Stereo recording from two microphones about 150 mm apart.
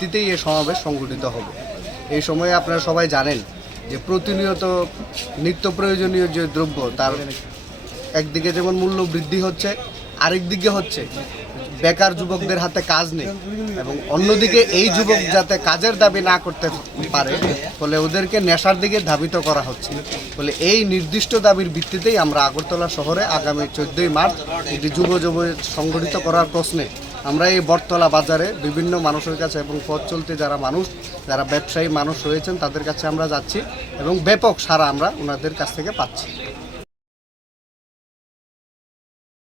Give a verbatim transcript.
ভিত্তিতেই এই সমাবেশ সংগঠিত হবে। এই সময়ে আপনারা সবাই জানেন যে প্রতিনিয়ত নিত্য প্রয়োজনীয় যে দ্রব্য তার একদিকে যেমন মূল্য বৃদ্ধি হচ্ছে, আরেক দিকে হচ্ছে বেকার যুবকদের হাতে কাজ নেই, এবং অন্যদিকে এই যুবক যাতে কাজের দাবি না করতে পারে ফলে ওদেরকে নেশার দিকে ধাবিত করা হচ্ছে। ফলে এই নির্দিষ্ট দাবির ভিত্তিতেই আমরা আগরতলা শহরে আগামী চোদ্দোই মার্চ একটি যুব যুব সংগঠিত করার প্রশ্নে আমরা এই বটতলা বাজারে বিভিন্ন মানুষের কাছে এবং পথ চলতে যারা মানুষ যারা ব্যবসায়ী মানুষ রয়েছেন তাদের কাছে আমরা যাচ্ছি এবং ব্যাপক সাড়া আমরা ওনাদের কাছ থেকে পাচ্ছি।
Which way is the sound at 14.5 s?
45° left (ahead or behind).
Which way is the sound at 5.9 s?
5° left (ahead or behind).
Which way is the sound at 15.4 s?
15° left (ahead or behind).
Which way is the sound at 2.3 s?
10° left (ahead or behind).